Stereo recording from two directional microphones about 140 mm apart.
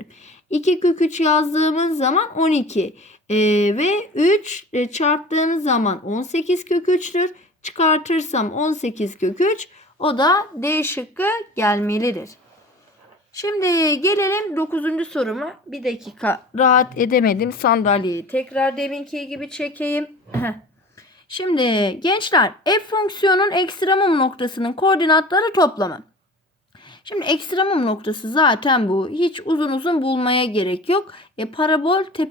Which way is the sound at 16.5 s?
60° left (ahead or behind).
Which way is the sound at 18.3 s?
10° left (ahead or behind).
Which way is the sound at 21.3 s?
35° left (ahead or behind).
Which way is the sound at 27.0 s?
35° left (ahead or behind).